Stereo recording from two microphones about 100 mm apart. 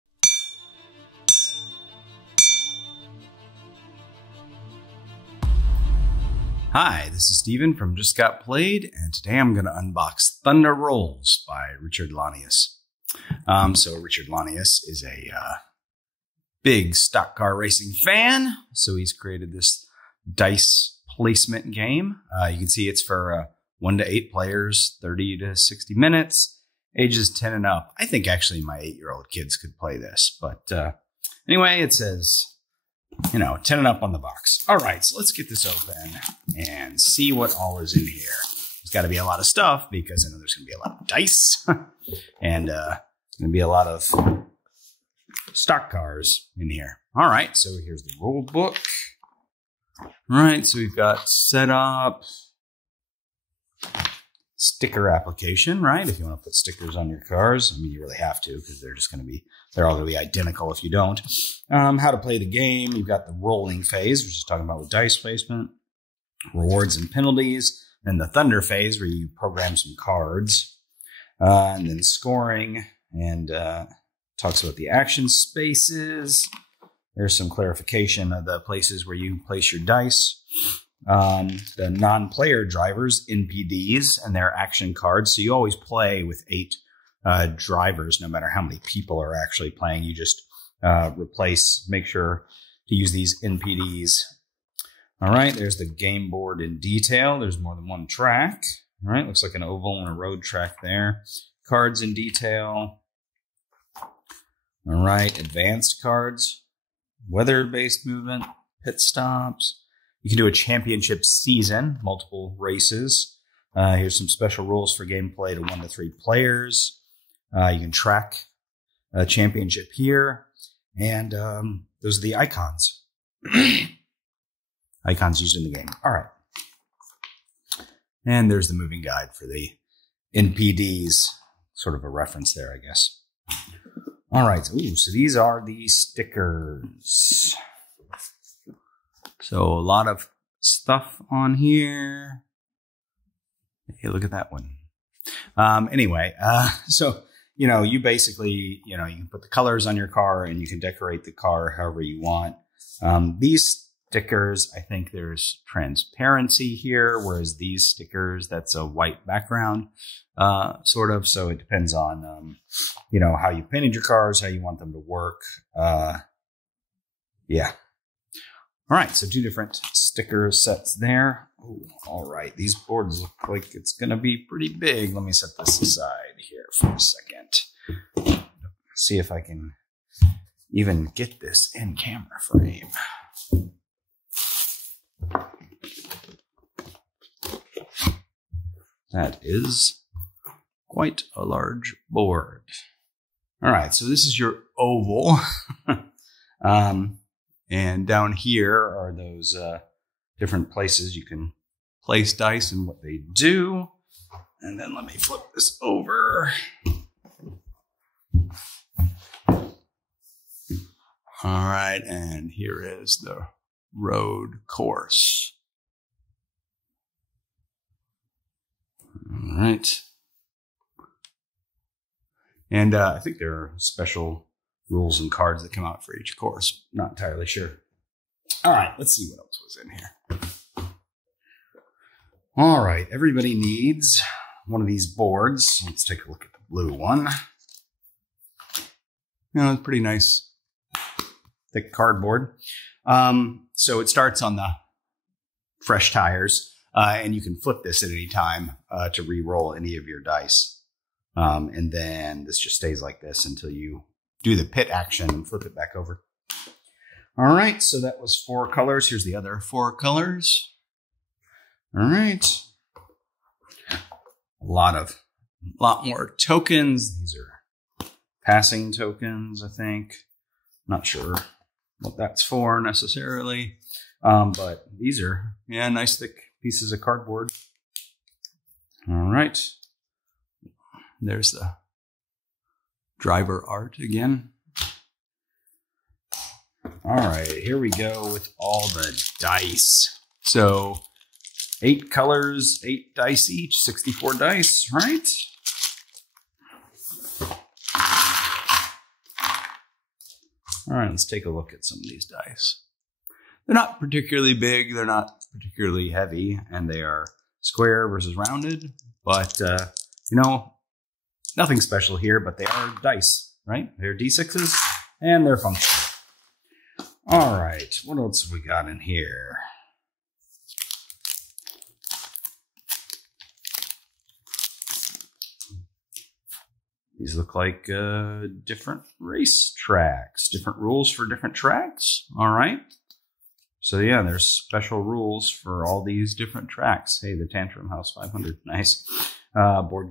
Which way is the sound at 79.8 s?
45° left (ahead or behind).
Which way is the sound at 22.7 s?
5° left (ahead or behind).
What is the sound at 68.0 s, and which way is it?
Speech, 25° left (ahead or behind).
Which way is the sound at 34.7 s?
5° left (ahead or behind).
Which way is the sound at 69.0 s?
45° left (ahead or behind).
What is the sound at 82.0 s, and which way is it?
Speech, 40° left (ahead or behind).